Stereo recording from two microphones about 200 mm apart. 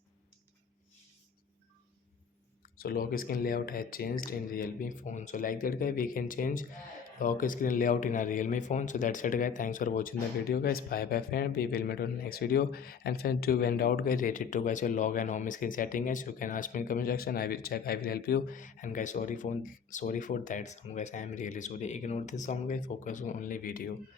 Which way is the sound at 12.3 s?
50° left (ahead or behind).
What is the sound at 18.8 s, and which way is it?
Speech, 40° left (ahead or behind).